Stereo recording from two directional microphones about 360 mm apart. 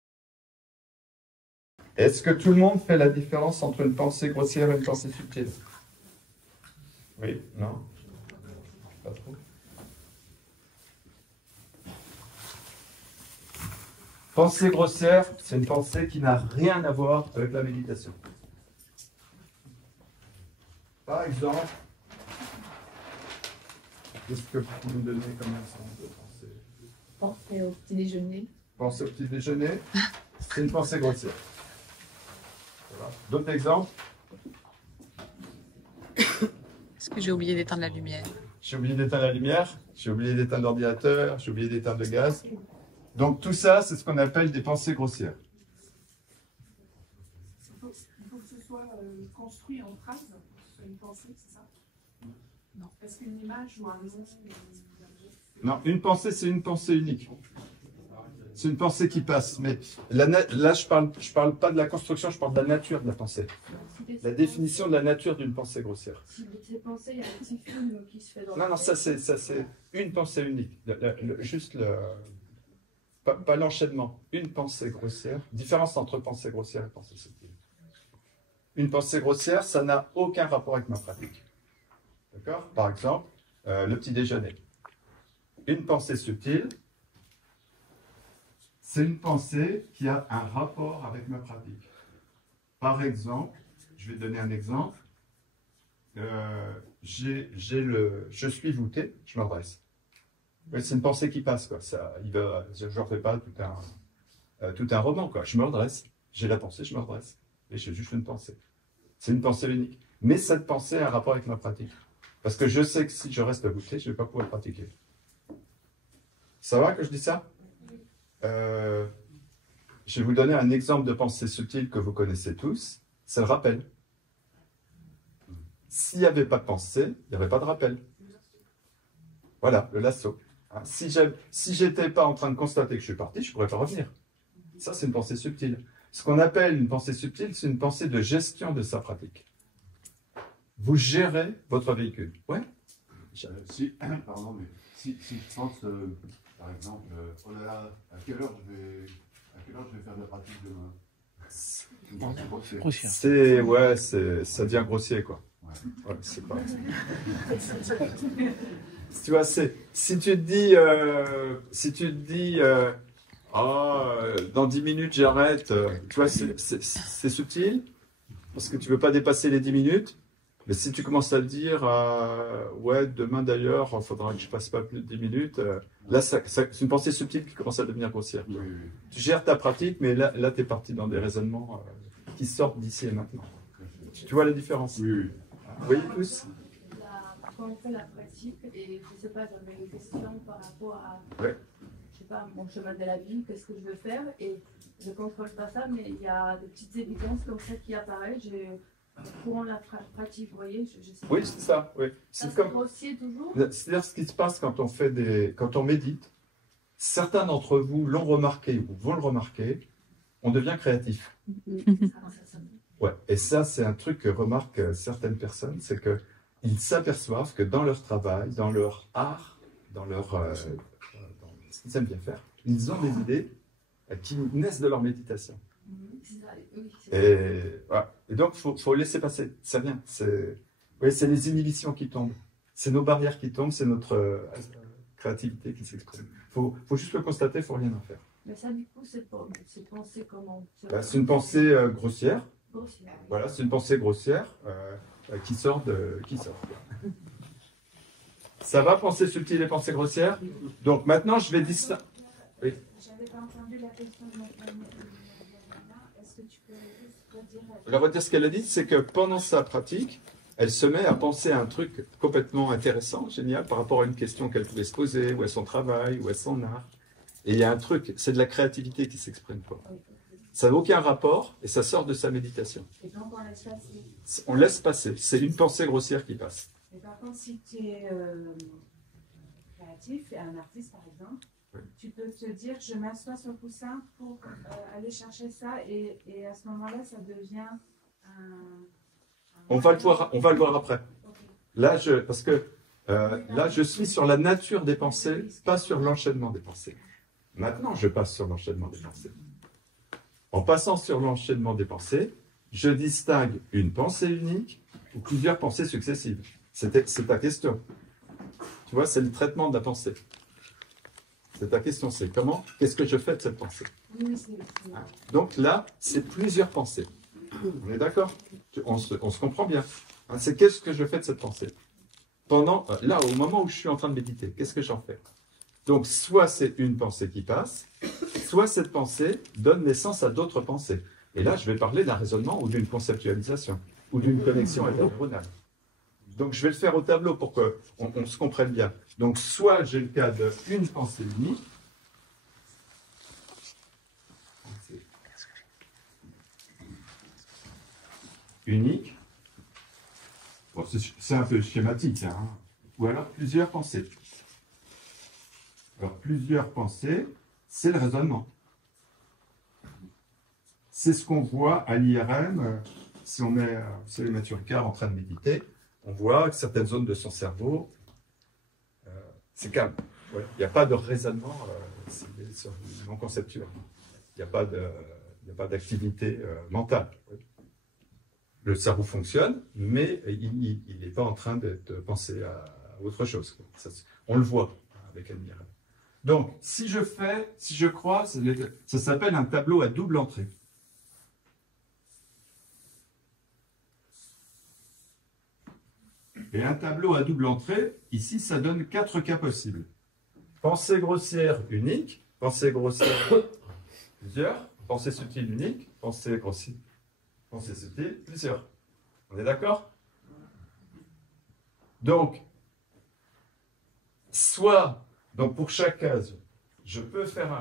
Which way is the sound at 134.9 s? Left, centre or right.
Centre.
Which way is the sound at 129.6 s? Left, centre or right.
Centre.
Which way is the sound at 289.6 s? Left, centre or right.
Centre.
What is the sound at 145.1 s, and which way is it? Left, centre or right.
Speech, right.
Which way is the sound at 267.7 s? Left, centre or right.
Centre.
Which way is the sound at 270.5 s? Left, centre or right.
Centre.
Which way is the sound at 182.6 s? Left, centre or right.
Centre.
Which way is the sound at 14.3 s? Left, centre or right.
Centre.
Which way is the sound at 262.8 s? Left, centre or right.
Centre.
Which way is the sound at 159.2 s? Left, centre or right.
Centre.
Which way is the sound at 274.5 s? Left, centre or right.
Centre.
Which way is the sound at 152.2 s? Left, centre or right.
Right.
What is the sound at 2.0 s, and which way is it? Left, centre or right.
Speech, centre.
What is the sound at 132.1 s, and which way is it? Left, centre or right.
Speech, centre.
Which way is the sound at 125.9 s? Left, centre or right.
Centre.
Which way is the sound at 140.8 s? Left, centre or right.
Centre.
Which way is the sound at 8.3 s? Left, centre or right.
Centre.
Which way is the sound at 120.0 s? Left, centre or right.
Centre.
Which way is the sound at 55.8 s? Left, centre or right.
Centre.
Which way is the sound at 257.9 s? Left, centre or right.
Centre.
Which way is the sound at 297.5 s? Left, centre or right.
Centre.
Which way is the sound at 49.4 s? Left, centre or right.
Right.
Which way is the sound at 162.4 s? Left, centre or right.
Centre.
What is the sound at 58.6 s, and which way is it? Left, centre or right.
Speech, centre.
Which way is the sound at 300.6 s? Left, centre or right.
Centre.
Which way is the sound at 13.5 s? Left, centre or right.
Centre.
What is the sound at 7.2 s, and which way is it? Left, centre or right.
Speech, centre.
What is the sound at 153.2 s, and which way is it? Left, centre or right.
Speech, centre.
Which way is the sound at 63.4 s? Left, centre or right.
Right.